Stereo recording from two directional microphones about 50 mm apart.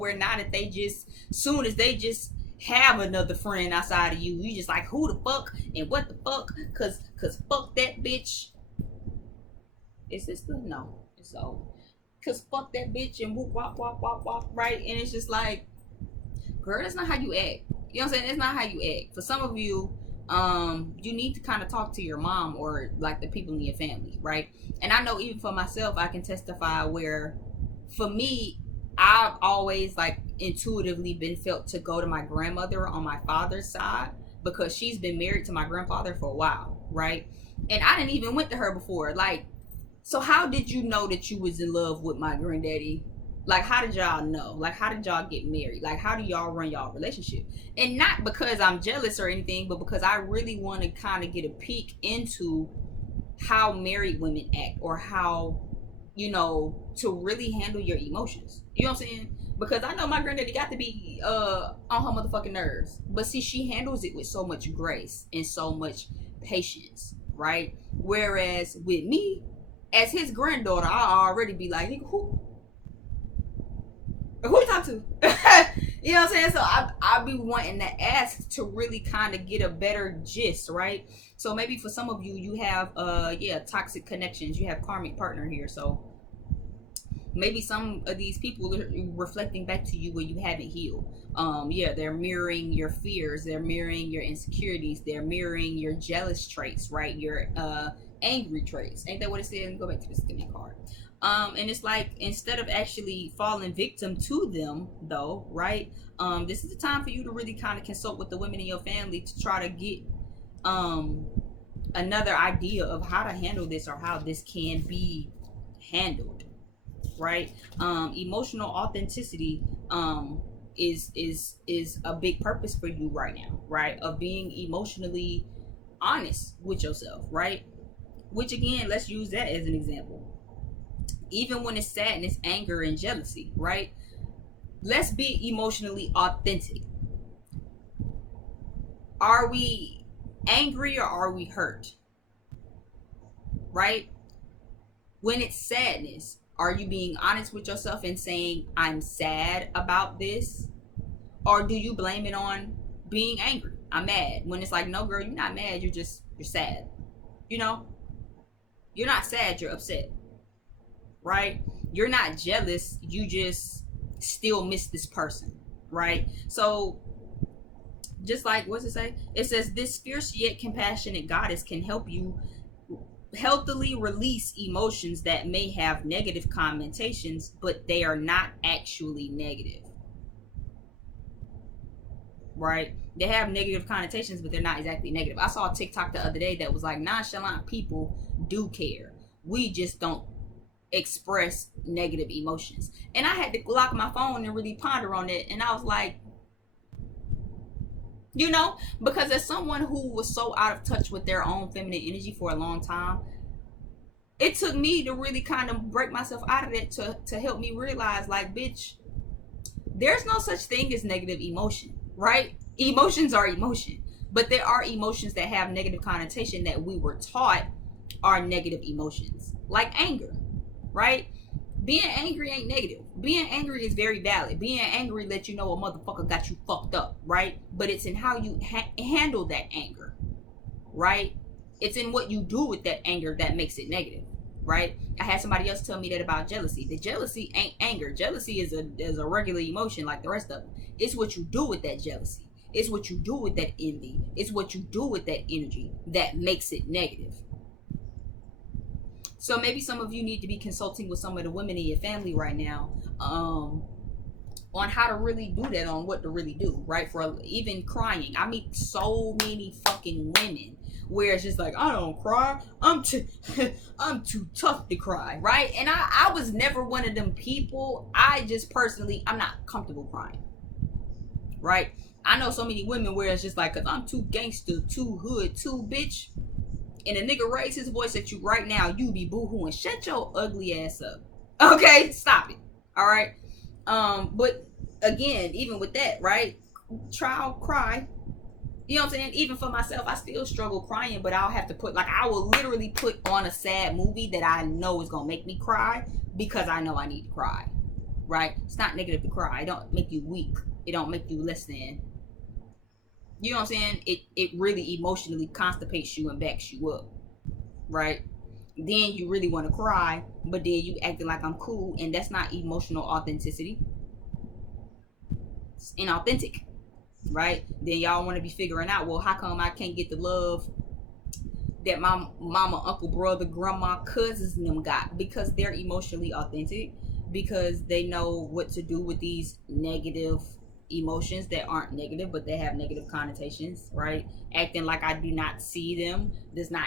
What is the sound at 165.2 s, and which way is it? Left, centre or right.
Speech, centre.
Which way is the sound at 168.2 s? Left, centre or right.
Left.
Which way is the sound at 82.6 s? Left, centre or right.
Left.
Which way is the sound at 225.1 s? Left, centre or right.
Left.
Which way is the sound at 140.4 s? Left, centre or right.
Left.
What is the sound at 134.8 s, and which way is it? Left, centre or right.
Speech, left.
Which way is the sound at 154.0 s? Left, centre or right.
Left.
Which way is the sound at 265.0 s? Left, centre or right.
Left.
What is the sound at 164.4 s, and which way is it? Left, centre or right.
Speech, left.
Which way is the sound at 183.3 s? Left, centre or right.
Left.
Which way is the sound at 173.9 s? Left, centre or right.
Left.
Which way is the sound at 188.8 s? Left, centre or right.
Left.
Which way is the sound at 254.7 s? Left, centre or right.
Left.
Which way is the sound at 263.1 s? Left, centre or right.
Left.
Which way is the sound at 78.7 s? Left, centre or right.
Left.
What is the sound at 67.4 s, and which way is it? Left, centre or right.
Speech, left.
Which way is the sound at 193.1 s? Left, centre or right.
Left.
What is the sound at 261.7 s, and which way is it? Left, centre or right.
Speech, left.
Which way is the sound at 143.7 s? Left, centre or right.
Left.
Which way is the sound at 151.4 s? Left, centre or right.
Left.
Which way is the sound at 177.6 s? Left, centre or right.
Left.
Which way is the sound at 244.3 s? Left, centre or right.
Left.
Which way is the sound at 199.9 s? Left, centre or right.
Left.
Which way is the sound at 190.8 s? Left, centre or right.
Left.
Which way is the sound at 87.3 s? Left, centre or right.
Left.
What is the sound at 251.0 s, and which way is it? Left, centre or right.
A woman's voice, left.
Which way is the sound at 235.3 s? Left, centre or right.
Left.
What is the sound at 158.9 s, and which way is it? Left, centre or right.
A woman's voice, left.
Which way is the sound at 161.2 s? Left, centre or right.
Left.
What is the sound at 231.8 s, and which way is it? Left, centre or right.
Speech, left.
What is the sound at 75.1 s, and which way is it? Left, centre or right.
Speech, left.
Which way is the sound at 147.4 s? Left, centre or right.
Left.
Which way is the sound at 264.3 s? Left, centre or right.
Centre.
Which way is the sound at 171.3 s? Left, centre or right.
Left.